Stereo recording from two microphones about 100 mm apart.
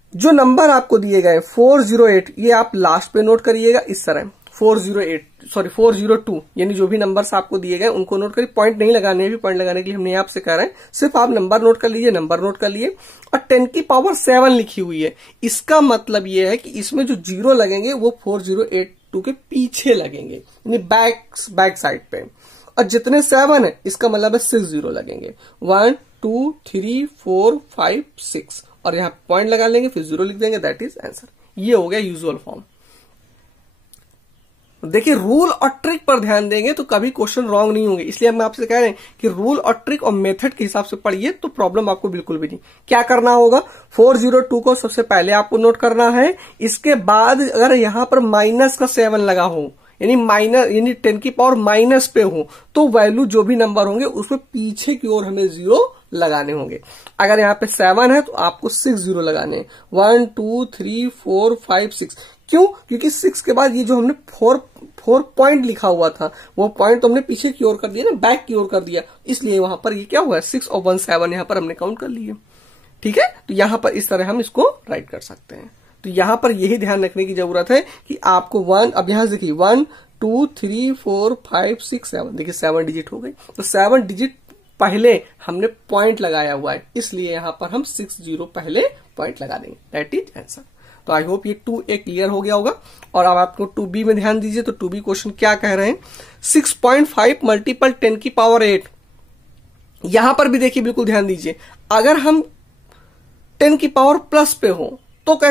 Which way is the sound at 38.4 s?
Centre (ahead or behind).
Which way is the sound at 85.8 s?
50° right (ahead or behind).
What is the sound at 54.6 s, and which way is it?
Speech, 55° right (ahead or behind).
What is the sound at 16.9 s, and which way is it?
Speech, 20° right (ahead or behind).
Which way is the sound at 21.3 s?
40° right (ahead or behind).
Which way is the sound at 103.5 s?
Centre (ahead or behind).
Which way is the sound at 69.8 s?
30° right (ahead or behind).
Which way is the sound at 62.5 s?
40° right (ahead or behind).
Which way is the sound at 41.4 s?
10° right (ahead or behind).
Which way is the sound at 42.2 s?
25° right (ahead or behind).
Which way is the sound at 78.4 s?
50° right (ahead or behind).